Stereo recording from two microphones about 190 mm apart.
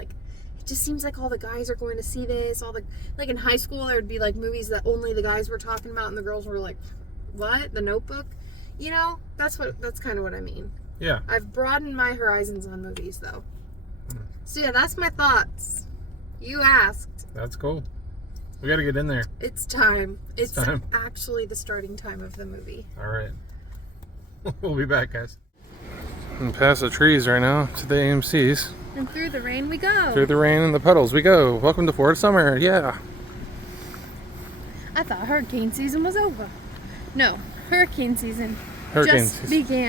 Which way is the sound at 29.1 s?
60° right (ahead or behind).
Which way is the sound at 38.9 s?
15° right (ahead or behind).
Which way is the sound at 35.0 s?
50° right (ahead or behind).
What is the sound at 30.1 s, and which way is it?
Speech, 10° right (ahead or behind).